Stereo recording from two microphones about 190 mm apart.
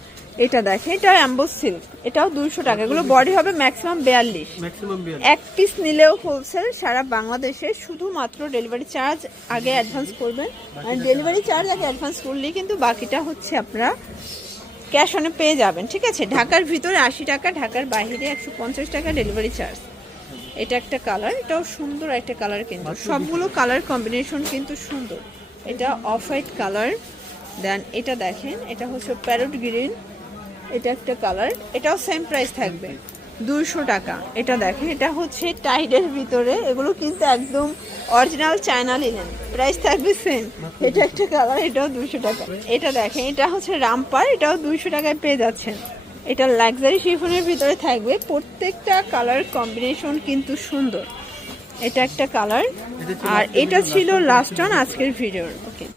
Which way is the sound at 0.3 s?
15° left (ahead or behind).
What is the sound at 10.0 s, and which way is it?
Speech, 20° left (ahead or behind).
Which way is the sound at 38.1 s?
5° left (ahead or behind).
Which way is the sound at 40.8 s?
20° left (ahead or behind).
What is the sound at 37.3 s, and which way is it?
A woman's voice, 15° left (ahead or behind).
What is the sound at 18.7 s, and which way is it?
A woman's voice, 5° right (ahead or behind).